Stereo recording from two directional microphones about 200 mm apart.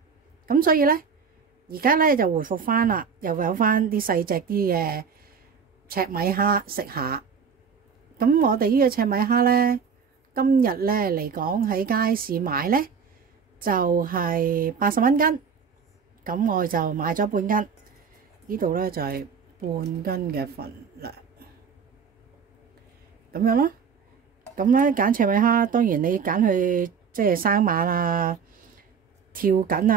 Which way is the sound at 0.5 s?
45° right (ahead or behind).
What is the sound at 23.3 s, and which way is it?
Speech, 45° right (ahead or behind).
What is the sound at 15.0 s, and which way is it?
Speech, 45° right (ahead or behind).